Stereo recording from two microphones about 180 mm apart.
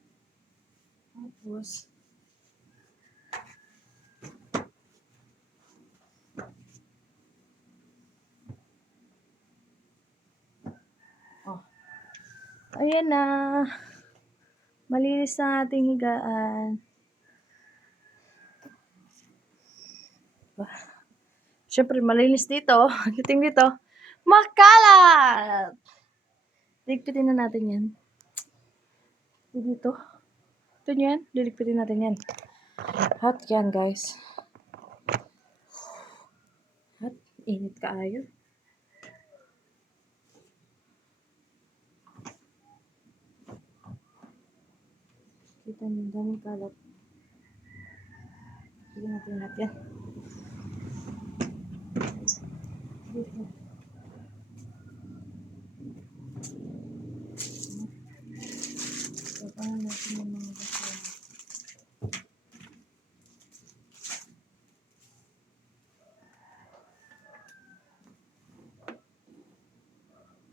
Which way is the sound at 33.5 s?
20° left (ahead or behind).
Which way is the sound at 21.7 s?
5° left (ahead or behind).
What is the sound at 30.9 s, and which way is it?
Speech, 5° right (ahead or behind).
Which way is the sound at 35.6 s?
25° left (ahead or behind).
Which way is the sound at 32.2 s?
70° right (ahead or behind).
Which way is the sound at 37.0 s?
15° left (ahead or behind).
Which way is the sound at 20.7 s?
15° left (ahead or behind).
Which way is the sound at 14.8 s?
15° left (ahead or behind).